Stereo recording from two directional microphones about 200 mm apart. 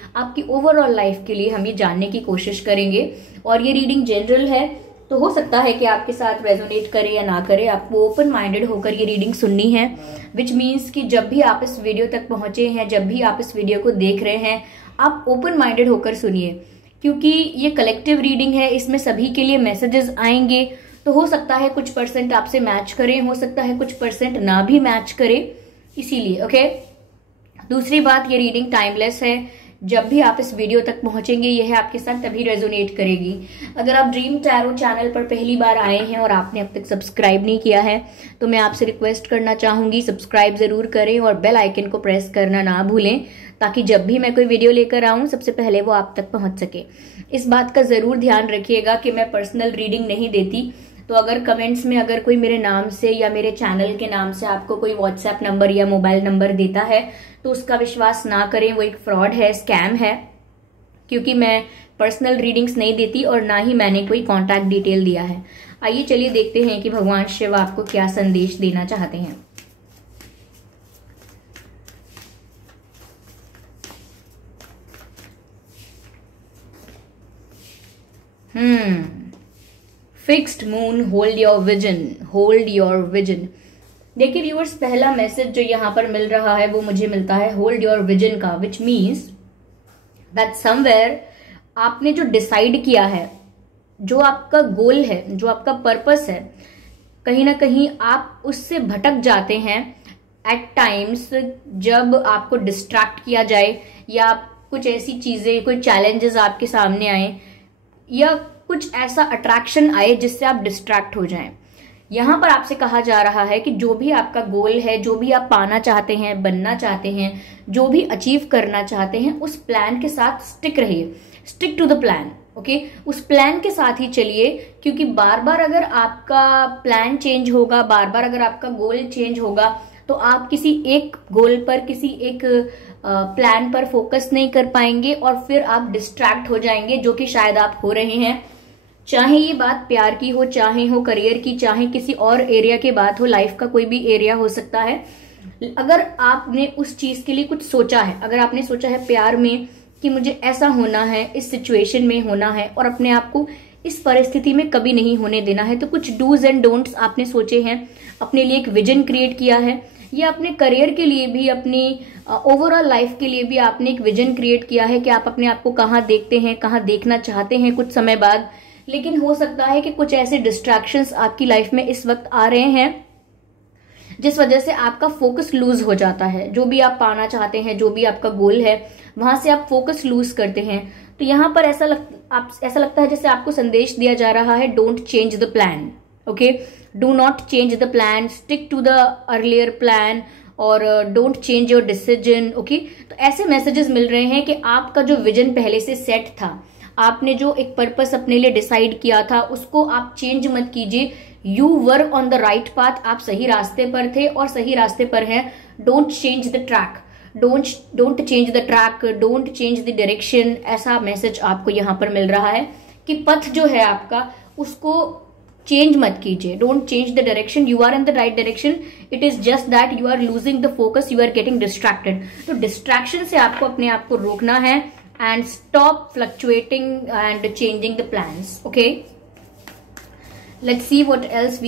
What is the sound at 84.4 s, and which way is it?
A woman's voice, 40° right (ahead or behind).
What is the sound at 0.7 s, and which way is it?
A woman's voice, 45° right (ahead or behind).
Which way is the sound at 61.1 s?
50° right (ahead or behind).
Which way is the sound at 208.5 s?
45° right (ahead or behind).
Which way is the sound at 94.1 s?
45° right (ahead or behind).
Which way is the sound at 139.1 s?
35° right (ahead or behind).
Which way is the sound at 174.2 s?
45° right (ahead or behind).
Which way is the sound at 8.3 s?
40° right (ahead or behind).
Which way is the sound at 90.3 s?
45° right (ahead or behind).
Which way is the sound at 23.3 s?
45° right (ahead or behind).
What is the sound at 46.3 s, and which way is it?
A woman's voice, 50° right (ahead or behind).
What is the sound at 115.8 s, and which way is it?
A woman's voice, 45° right (ahead or behind).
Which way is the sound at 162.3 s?
50° right (ahead or behind).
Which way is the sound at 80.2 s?
45° right (ahead or behind).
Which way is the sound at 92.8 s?
45° right (ahead or behind).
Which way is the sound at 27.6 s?
50° right (ahead or behind).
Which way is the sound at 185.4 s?
45° right (ahead or behind).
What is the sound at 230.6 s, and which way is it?
A woman's voice, 50° right (ahead or behind).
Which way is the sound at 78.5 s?
50° right (ahead or behind).